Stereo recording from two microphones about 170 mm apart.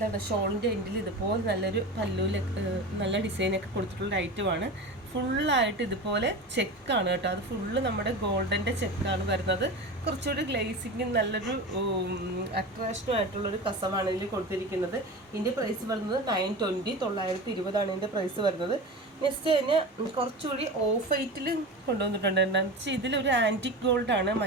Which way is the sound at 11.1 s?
90° right.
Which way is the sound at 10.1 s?
75° right (ahead or behind).